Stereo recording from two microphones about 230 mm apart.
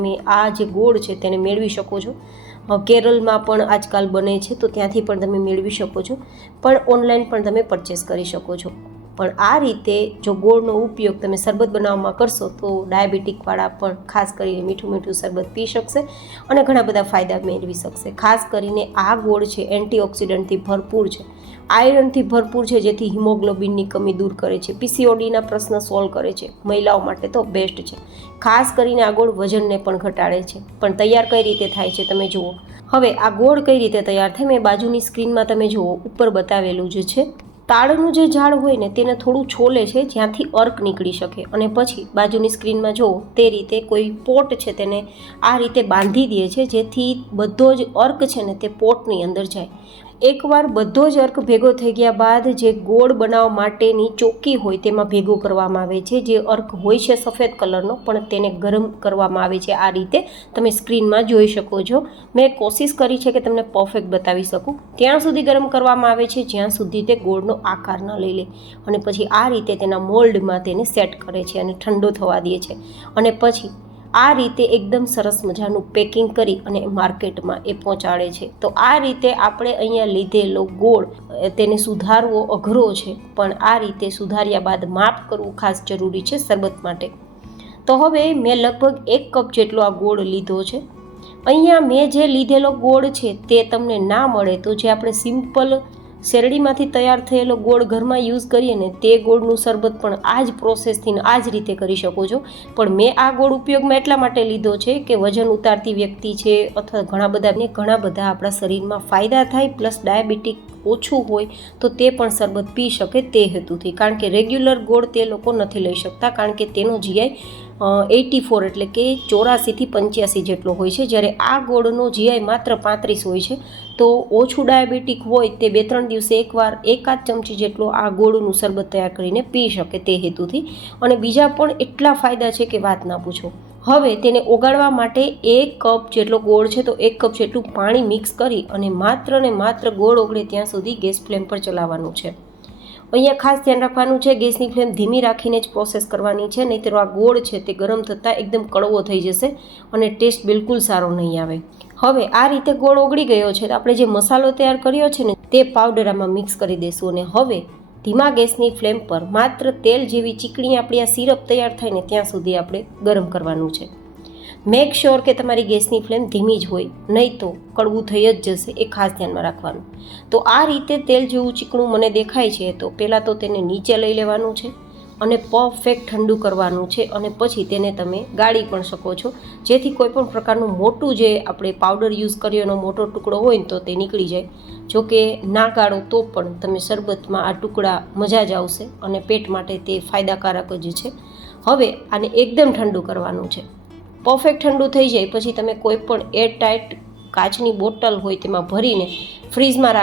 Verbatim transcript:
તમે આ જે ગોળ છે તેને મેળવી શકો છો. કેરળમાં પણ આજકાલ બને છે તો ત્યાંથી પણ તમે મેળવી શકો છો, પણ ઓનલાઈન પણ તમે પરચેસ કરી શકો છો. પણ આ રીતે જો ગોળનો ઉપયોગ તમે શરબત બનાવવામાં કરશો તો ડાયાબિટીકવાળા પણ ખાસ કરીને મીઠું મીઠું શરબત પી શકશે અને ઘણા બધા ફાયદા મેળવી શકશે. ખાસ કરીને આ ગોળ છે એન્ટીઓક્સિડન્ટથી ભરપૂર છે, આયરનથી ભરપૂર છે, જેથી હિમોગ્લોબિનની કમી દૂર કરે છે, પીસીઓડીના પ્રશ્ન સોલ્વ કરે છે. મહિલાઓ માટે તો બેસ્ટ છે. ખાસ કરીને આ ગોળ વજનને પણ ઘટાડે છે. પણ તૈયાર કઈ રીતે થાય છે તમે જુઓ. હવે આ ગોળ કઈ રીતે તૈયાર થાય મેં બાજુની સ્ક્રીનમાં તમે જુઓ ઉપર બતાવેલું જ છે. તાળનું જે ઝાડ હોય ને તેને થોડું છોલે છે જ્યાંથી અર્ક નીકળી શકે, અને પછી બાજુની સ્ક્રીનમાં જુઓ તે રીતે કોઈ પોટ છે તેને આ રીતે બાંધી દે છે જેથી બધો જ અર્ક છે ને તે પોટની અંદર જાય. એકવાર બધો જ અર્ક ભેગો થઈ ગયા બાદ જે ગોળ બનાવવા માટેની ચોકી હોય તેમાં ભેગું કરવામાં આવે છે. જે અર્ક હોય છે સફેદ કલરનો પણ તેને ગરમ કરવામાં આવે છે. આ રીતે તમે સ્ક્રીનમાં જોઈ શકો છો. મેં કોશિશ કરી છે કે તમને પરફેક્ટ બતાવી શકું. ત્યાં સુધી ગરમ કરવામાં આવે છે જ્યાં સુધી તે ગોળનો આકાર ન લઈ લે, અને પછી આ રીતે તેના મોલ્ડમાં તેને સેટ કરે છે અને ઠંડો થવા દે છે. અને પછી આ રીતે એકદમ સરસ મજાનું પેકિંગ કરી અને માર્કેટમાં એ પહોંચાડે છે. તો આ રીતે આપણે અહીંયા લીધેલો ગોળ તેને સુધારવો અઘરો છે, પણ આ રીતે સુધાર્યા બાદ માપ કરવું ખાસ જરૂરી છે શરબત માટે. તો હવે મેં લગભગ એક કપ જેટલો આ ગોળ લીધો છે. અહીંયા મેં જે લીધેલો ગોળ છે તે તમને ના મળે તો જે આપણે સિમ્પલ શેરડીમાંથી તૈયાર થયેલો ગોળ ઘરમાં યુઝ કરીએ ને તે ગોળનું શરબત પણ આ જ પ્રોસેસથી આ જ રીતે કરી શકો છો. પણ મેં આ ગોળ ઉપયોગમાં એટલા માટે લીધો છે કે વજન ઉતારતી વ્યક્તિ છે અથવા ઘણા બધાને ઘણા બધા આપણા શરીરમાં ફાયદા થાય, પ્લસ ડાયાબિટીક ઓછું હોય તો તે પણ શરબત પી શકે તે હેતુથી. કારણ કે રેગ્યુલર ગોળ તે લોકો નથી લઈ શકતા, કારણ કે તેનો જીઆઈ એટી ફોર એટલે કે ચોરાસીથી પંચ્યાસી જેટલો હોય છે, જ્યારે આ ગોળનો જીઆઈ માત્ર પાંત્રીસ હોય છે. તો ઓછું ડાયાબિટીક હોય તે બે ત્રણ દિવસે એકવાર એકાદ ચમચી જેટલો આ ગોળનું શરબત તૈયાર કરીને પી શકે તે હેતુથી. અને બીજા પણ એટલા ફાયદા છે કે વાત ના પૂછો. હવે તેને ઓગાળવા માટે એક કપ જેટલો ગોળ છે તો એક કપ જેટલું પાણી મિક્સ કરી અને માત્ર ને માત્ર ગોળ ઓગળે ત્યાં સુધી ગેસ ફ્લેમ પર ચલાવવાનું છે. અહીંયા ખાસ ધ્યાન રાખવાનું છે, ગેસની ફ્લેમ ધીમી રાખીને જ પ્રોસેસ કરવાની છે, નહીંતર આ ગોળ છે તે ગરમ થતાં એકદમ કડવો થઈ જશે અને ટેસ્ટ બિલકુલ સારો નહીં આવે. હવે આ રીતે ગોળ ઓગળી ગયો છે તો આપણે જે મસાલો તૈયાર કર્યો છે ને તે પાવડર આમાં મિક્સ કરી દઈશું. અને હવે ધીમા ગેસની ફ્લેમ પર માત્ર તેલ જેવી ચીકણી આપણી આ સિરપ તૈયાર થાય ને ત્યાં સુધી આપણે ગરમ કરવાનું છે. મેક શ્યોર કે તમારી ગેસની ફ્લેમ ધીમી જ હોય, નહીં તો કડવું થઈ જ જશે, એ ખાસ ધ્યાનમાં રાખવાનું. તો આ રીતે તેલ જેવું ચીકણું મને દેખાય છે તો પહેલાં તો તેને નીચે લઈ લેવાનું છે અને પરફેક્ટ ઠંડુ કરવાનું છે, અને પછી તેને તમે ગાળી પણ શકો છો, જેથી કોઈ પણ પ્રકારનું મોટું જે આપણે પાવડર યુઝ કર્યો એનો મોટો ટુકડો હોય ને તો તે નીકળી જાય. જો કે ના ગાળો તો પણ તમે શરબતમાં આ ટુકડા મજા જ આવશે અને પેટ માટે તે ફાયદાકારક જ છે. હવે આને એકદમ ઠંડુ કરવાનું છે. પરફેક્ટ ઠંડુ થઈ જાય પછી તમે કોઈ પણ એર ટાઈટ કાચની બોટલ હોય તેમાં ભરીને ફ્રીજમાં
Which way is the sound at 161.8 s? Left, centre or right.
Centre.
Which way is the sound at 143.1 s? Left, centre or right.
Centre.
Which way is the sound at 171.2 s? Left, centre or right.
Left.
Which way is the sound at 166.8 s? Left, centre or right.
Centre.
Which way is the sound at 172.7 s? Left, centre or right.
Centre.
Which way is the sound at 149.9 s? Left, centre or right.
Centre.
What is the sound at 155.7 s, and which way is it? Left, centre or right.
A woman's voice, centre.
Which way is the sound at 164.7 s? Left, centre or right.
Centre.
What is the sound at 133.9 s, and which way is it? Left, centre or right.
A woman's voice, centre.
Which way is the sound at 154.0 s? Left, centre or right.
Centre.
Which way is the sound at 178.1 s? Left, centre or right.
Centre.